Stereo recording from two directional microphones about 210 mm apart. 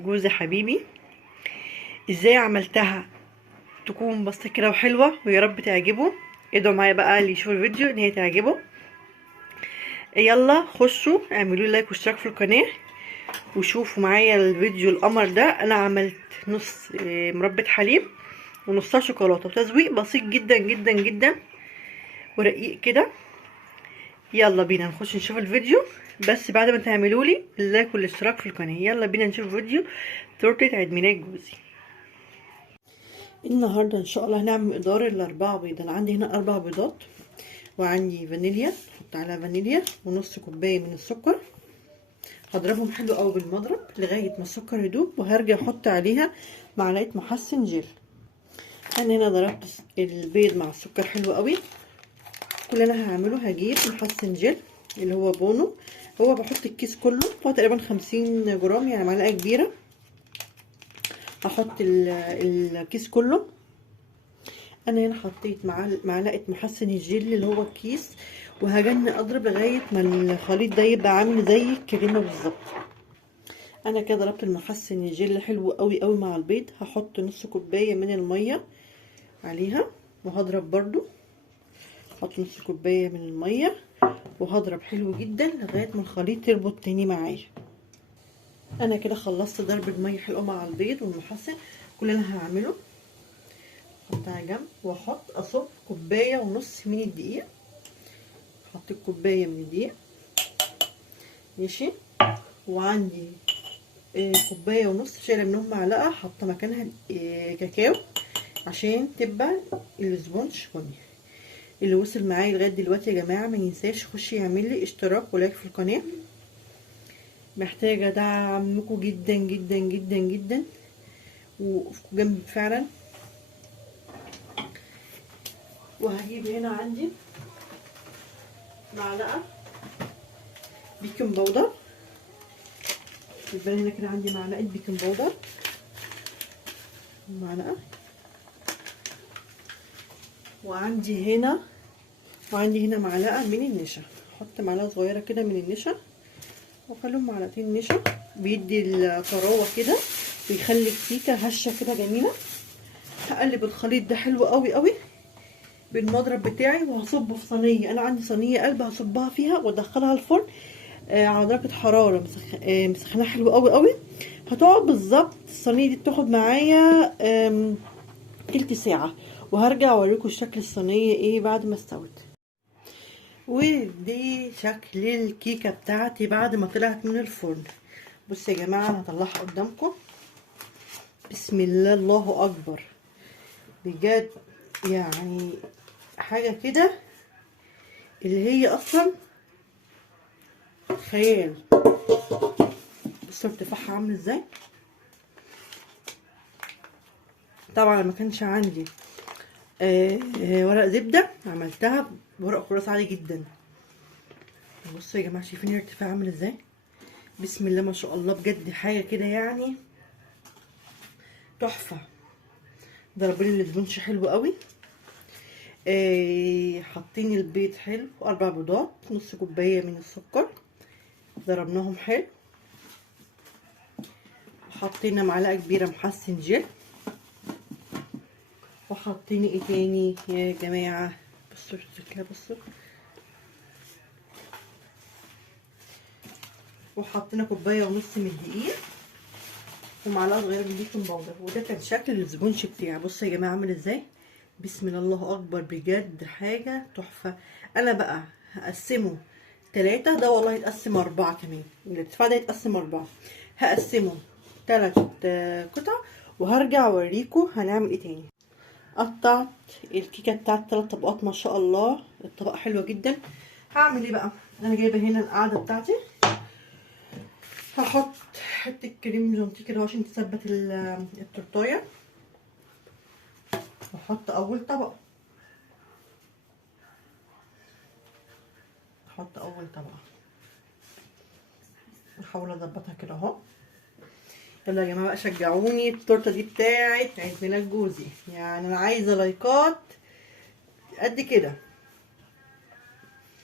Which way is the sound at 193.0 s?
5° right (ahead or behind).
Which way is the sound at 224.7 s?
55° left (ahead or behind).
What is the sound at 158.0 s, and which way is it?
Speech, 45° left (ahead or behind).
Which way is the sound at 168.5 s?
25° left (ahead or behind).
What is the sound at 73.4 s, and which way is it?
A woman's voice, 20° left (ahead or behind).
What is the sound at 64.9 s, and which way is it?
Speech, 45° left (ahead or behind).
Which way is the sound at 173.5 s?
50° left (ahead or behind).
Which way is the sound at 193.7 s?
55° left (ahead or behind).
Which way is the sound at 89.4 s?
50° left (ahead or behind).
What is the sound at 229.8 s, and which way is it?
Speech, 45° left (ahead or behind).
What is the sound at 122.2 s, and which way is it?
Speech, 55° left (ahead or behind).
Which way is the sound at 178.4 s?
50° left (ahead or behind).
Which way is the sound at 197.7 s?
50° left (ahead or behind).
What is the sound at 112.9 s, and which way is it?
Speech, 50° left (ahead or behind).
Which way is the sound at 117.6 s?
50° left (ahead or behind).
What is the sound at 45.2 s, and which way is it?
Speech, 40° left (ahead or behind).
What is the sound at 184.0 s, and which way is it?
Speech, 50° left (ahead or behind).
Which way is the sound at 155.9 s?
55° left (ahead or behind).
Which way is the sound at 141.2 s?
25° left (ahead or behind).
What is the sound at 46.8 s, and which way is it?
Speech, 30° left (ahead or behind).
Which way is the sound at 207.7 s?
55° left (ahead or behind).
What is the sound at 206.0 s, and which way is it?
Speech, 55° left (ahead or behind).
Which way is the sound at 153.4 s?
45° left (ahead or behind).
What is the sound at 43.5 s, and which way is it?
Speech, 55° left (ahead or behind).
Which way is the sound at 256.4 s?
30° left (ahead or behind).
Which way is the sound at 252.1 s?
50° left (ahead or behind).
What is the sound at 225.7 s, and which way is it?
Speech, 50° left (ahead or behind).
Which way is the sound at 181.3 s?
50° left (ahead or behind).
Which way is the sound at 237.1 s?
50° left (ahead or behind).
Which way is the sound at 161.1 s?
45° left (ahead or behind).